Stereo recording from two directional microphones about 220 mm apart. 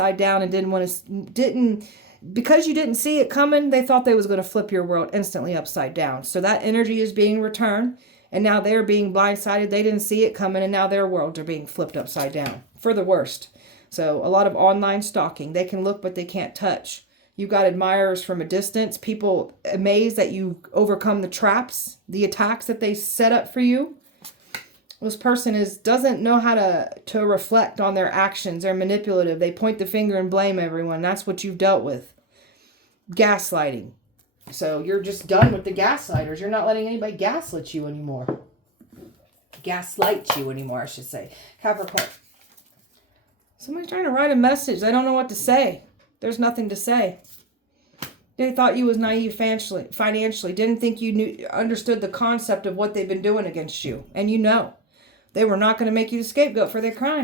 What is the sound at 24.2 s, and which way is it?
Finger snapping, 25° right (ahead or behind).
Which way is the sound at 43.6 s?
45° right (ahead or behind).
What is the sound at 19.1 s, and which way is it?
Speech, 50° right (ahead or behind).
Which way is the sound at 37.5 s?
40° right (ahead or behind).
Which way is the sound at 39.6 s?
35° right (ahead or behind).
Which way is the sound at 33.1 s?
45° right (ahead or behind).